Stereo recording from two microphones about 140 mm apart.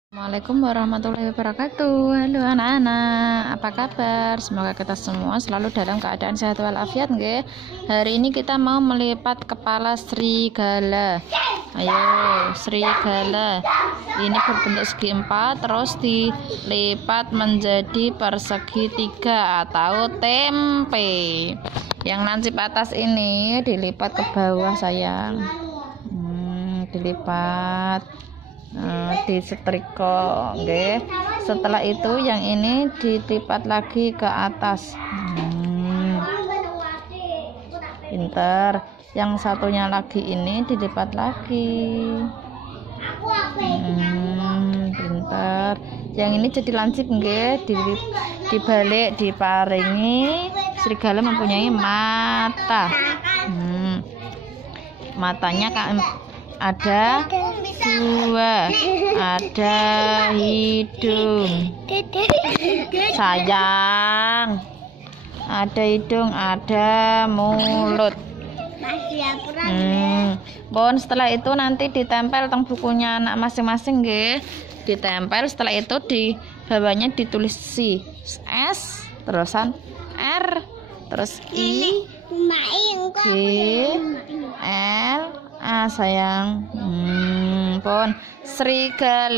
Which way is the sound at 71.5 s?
15° left (ahead or behind).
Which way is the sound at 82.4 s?
45° left (ahead or behind).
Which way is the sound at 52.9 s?
15° left (ahead or behind).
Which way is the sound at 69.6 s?
10° left (ahead or behind).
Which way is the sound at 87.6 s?
10° right (ahead or behind).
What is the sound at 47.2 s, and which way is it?
A child's voice, 20° right (ahead or behind).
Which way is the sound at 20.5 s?
30° right (ahead or behind).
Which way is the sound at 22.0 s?
35° right (ahead or behind).